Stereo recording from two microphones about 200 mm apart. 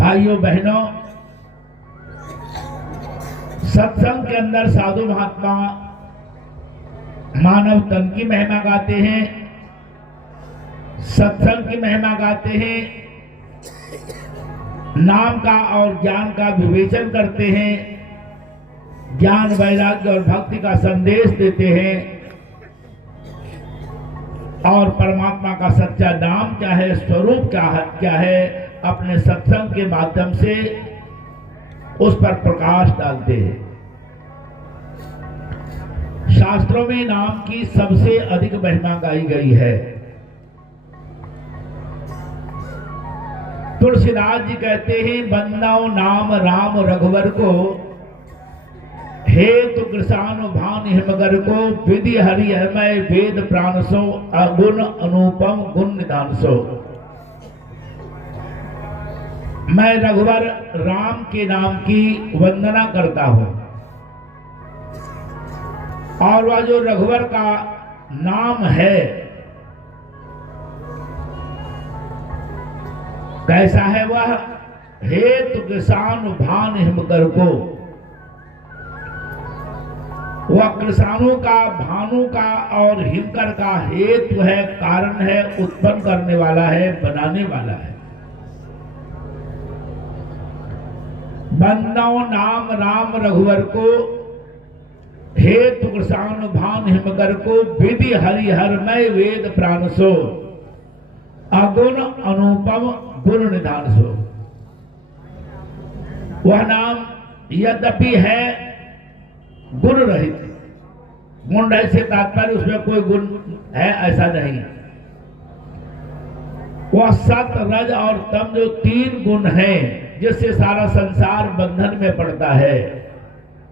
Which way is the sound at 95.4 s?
45° right (ahead or behind).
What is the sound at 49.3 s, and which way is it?
A man's voice, 45° right (ahead or behind).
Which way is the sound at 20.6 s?
45° right (ahead or behind).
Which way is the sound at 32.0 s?
45° right (ahead or behind).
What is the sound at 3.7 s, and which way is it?
A man's voice, 45° right (ahead or behind).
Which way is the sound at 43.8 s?
45° right (ahead or behind).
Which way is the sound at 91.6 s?
45° right (ahead or behind).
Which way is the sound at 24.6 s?
45° right (ahead or behind).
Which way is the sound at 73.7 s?
45° right (ahead or behind).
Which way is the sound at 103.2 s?
45° right (ahead or behind).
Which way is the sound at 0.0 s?
45° right (ahead or behind).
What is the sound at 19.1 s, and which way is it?
A man's voice, 45° right (ahead or behind).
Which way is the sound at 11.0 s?
45° right (ahead or behind).